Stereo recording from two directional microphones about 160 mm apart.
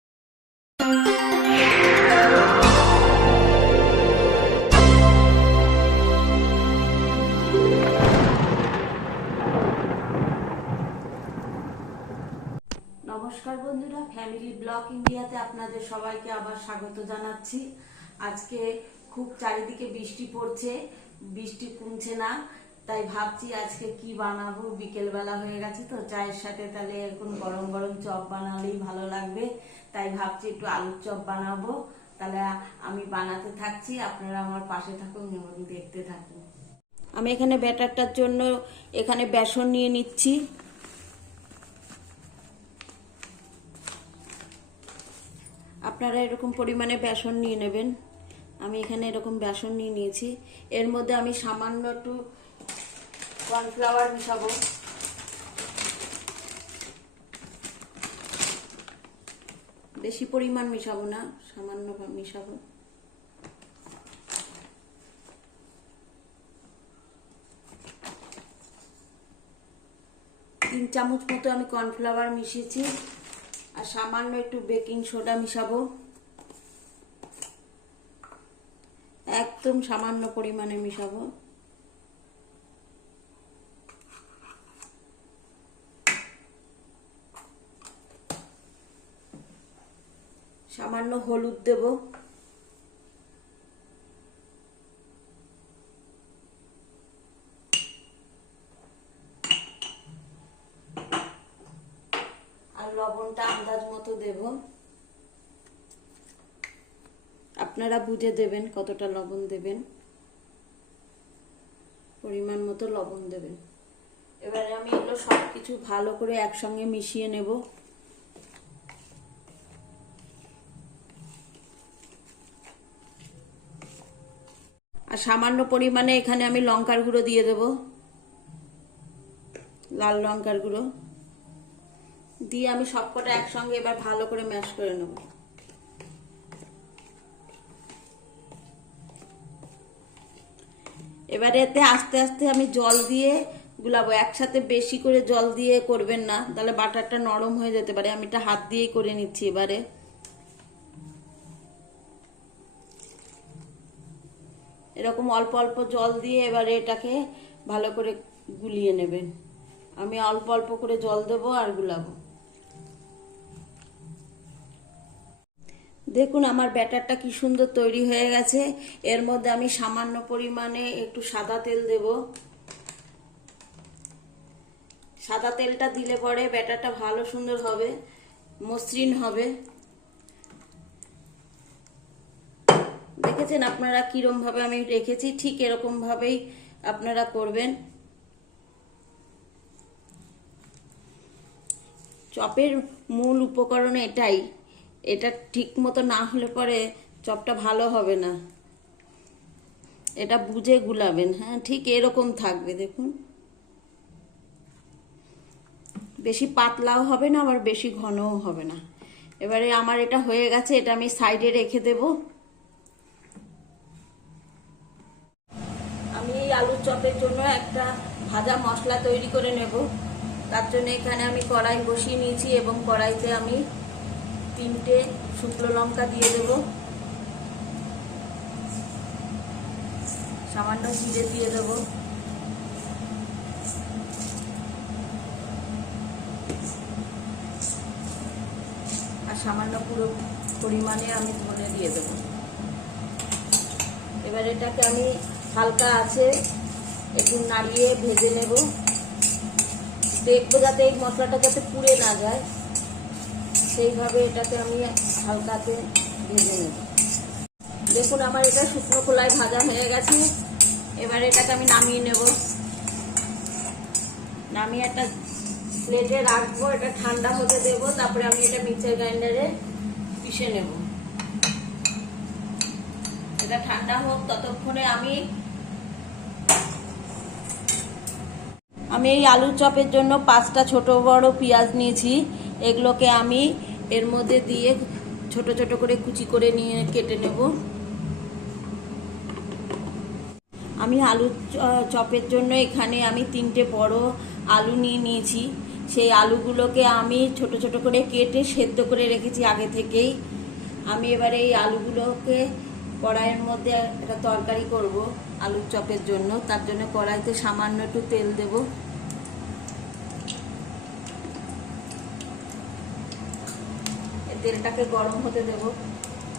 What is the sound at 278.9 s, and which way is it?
A woman's voice, 45° left (ahead or behind).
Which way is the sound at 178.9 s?
65° left (ahead or behind).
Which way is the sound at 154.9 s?
50° left (ahead or behind).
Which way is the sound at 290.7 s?
45° left (ahead or behind).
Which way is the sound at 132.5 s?
65° left (ahead or behind).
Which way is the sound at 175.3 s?
50° left (ahead or behind).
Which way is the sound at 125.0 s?
65° left (ahead or behind).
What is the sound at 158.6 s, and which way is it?
A man's voice, 40° left (ahead or behind).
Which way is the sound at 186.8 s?
60° left (ahead or behind).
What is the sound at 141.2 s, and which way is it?
A woman's voice, 55° left (ahead or behind).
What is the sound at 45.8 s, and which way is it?
A woman's voice, 60° left (ahead or behind).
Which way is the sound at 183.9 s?
60° left (ahead or behind).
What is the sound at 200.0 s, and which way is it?
Speech, 60° left (ahead or behind).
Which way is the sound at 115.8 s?
60° left (ahead or behind).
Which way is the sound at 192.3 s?
50° left (ahead or behind).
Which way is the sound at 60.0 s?
65° left (ahead or behind).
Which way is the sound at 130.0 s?
60° left (ahead or behind).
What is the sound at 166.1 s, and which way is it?
A woman's voice, 40° left (ahead or behind).